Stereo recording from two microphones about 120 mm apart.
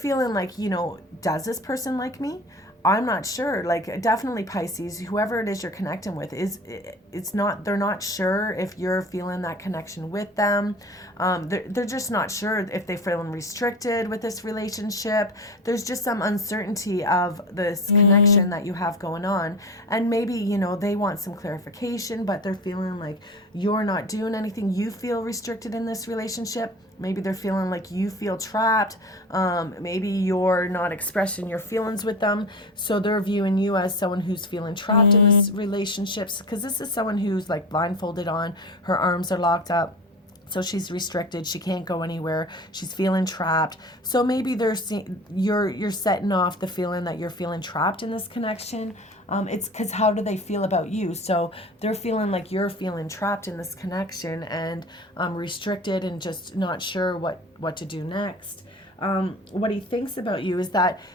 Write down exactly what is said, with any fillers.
feeling like, you know, does this person like me? I'm not sure. Like, definitely Pisces, whoever it is you're connecting with, is it's not, they're not sure if you're feeling that connection with them. Um, they're, they're just not sure if they're feeling restricted with this relationship. There's just some uncertainty of this mm. connection that you have going on. And maybe, you know, they want some clarification, but they're feeling like you're not doing anything. You feel restricted in this relationship. Maybe they're feeling like you feel trapped. Um, maybe you're not expressing your feelings with them. So they're viewing you as someone who's feeling trapped mm. in this relationships. Because this is someone who's like blindfolded on. Her arms are locked up. So she's restricted. She can't go anywhere. She's feeling trapped. So maybe they're see- you're you're setting off the feeling that you're feeling trapped in this connection. Um, it's because how do they feel about you? So they're feeling like you're feeling trapped in this connection and um, restricted and just not sure what, what to do next. Um, what he thinks about you is that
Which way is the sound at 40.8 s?
35° left (ahead or behind).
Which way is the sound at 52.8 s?
30° left (ahead or behind).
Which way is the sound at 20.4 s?
25° left (ahead or behind).